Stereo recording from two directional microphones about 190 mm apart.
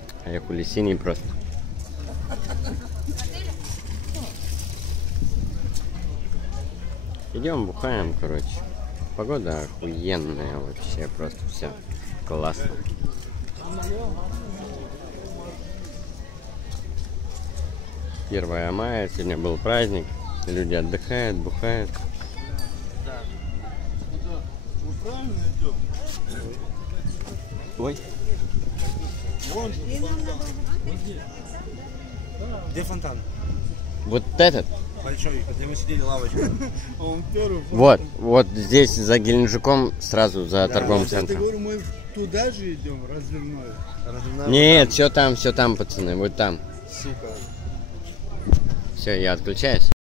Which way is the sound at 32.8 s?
35° left (ahead or behind).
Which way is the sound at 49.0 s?
15° left (ahead or behind).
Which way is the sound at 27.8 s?
10° right (ahead or behind).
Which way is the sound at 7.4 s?
15° left (ahead or behind).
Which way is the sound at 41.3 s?
50° right (ahead or behind).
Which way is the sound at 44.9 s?
30° left (ahead or behind).